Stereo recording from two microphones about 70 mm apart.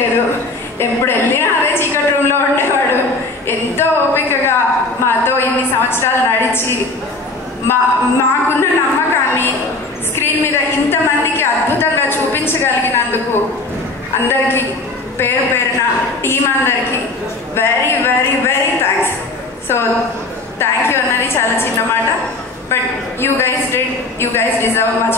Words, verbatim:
ఎప్పుడు వెళ్ళినా అదే చీకటి రూమ్లో ఉండేవాడు. ఎంతో ఓపికగా మాతో ఇన్ని సంవత్సరాలు నడిచి మా మాకున్న నమ్మకాన్ని స్క్రీన్ మీద ఇంతమందికి అద్భుతంగా చూపించగలిగినందుకు అందరికీ పేరు పేరున టీం అందరికీ very very very thanks. So thank you అన్నది చాలా చిన్న మాట, but you guys did you guys deserve much.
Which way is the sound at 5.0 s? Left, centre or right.
Left.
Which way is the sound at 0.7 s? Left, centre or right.
Left.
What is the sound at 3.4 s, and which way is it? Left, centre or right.
Music, left.